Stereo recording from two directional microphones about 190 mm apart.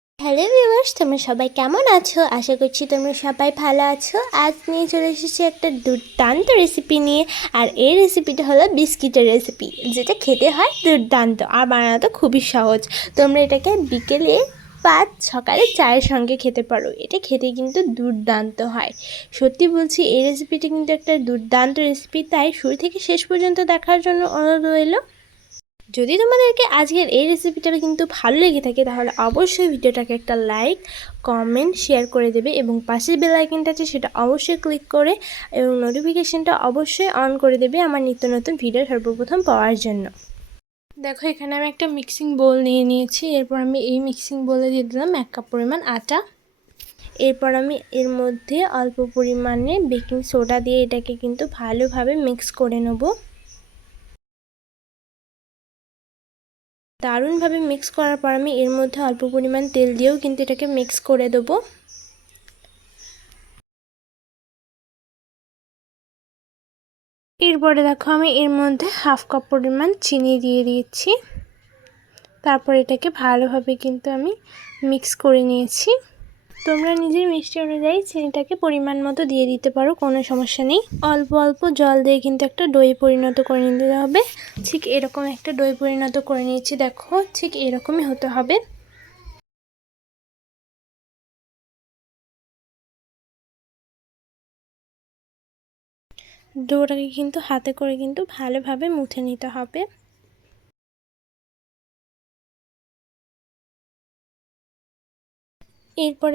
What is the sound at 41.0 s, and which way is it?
Speech, 20° right (ahead or behind).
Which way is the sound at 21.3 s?
20° right (ahead or behind).